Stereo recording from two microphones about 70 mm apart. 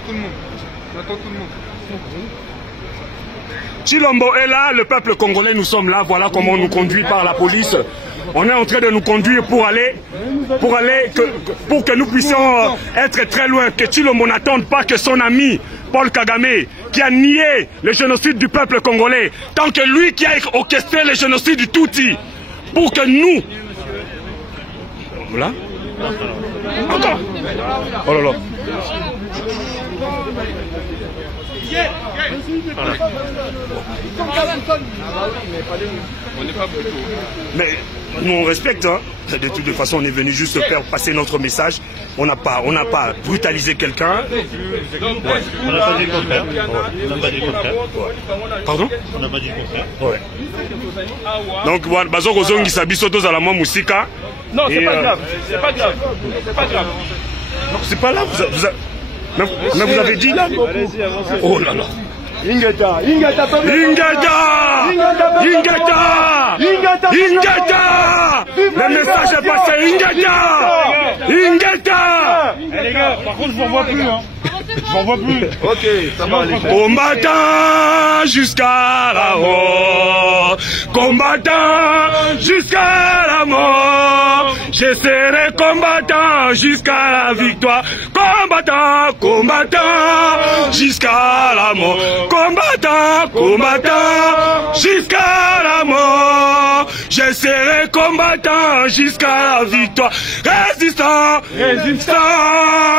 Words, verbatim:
Tout le monde. J'attends tout le monde. Tshilombo est là, le peuple congolais, nous sommes là. Voilà comment on nous conduit par la police. On est en train de nous conduire pour aller, pour aller, que, pour que nous puissions être très loin. Que Tshilombo n'attende pas que son ami Paul Kagame, qui a nié le génocide du peuple congolais, tant que lui qui a orchestré le génocide du Tutsi, pour que nous... Voilà. Encore. Oh là là. Voilà. On n'est pas plutôt. Mais nous on respecte, hein. De toute façon on est venu juste faire passer notre message. On n'a pas, on n'a pas brutalisé quelqu'un. Ouais. On n'a pas dit le contraire. Ouais. On n'a pas dit le contraire. Ouais. Pardon? On n'a pas dit le contraire. Ouais. Donc voilà, bazo kozongi sabiso toza la mwa musika. Non, c'est pas, euh... grave. C'est pas grave. C'est pas grave. Non, c'est pas là. Vous, vous, mais, mais vous avez dit là. Oh là là. Ingeta, Ingeta, Ingeta, Ingeta, Ingeta. Le message est passé. Ingeta, Ingeta. Eh les gars, par contre je vous revois plus hein. Je vous revois plus. Ok, ça va aller. Combattant jusqu'à la mort, combattant jusqu'à la mort. Je serai combattant jusqu'à la victoire. Combattant, combattant jusqu'à la mort. Combattant, combattant jusqu'à la mort. Je serai combattant jusqu'à la victoire. Résistant, résistant.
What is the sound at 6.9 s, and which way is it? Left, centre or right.
A man's voice, left.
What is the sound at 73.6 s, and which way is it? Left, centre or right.
Speech, right.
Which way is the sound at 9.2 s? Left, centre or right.
Left.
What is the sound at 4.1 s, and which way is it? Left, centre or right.
A man's voice, left.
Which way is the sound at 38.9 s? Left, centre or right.
Left.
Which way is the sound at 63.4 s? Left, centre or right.
Right.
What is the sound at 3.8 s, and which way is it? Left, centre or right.
A man's voice, left.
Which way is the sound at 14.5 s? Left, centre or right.
Left.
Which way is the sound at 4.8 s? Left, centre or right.
Left.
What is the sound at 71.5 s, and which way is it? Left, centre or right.
Speech, left.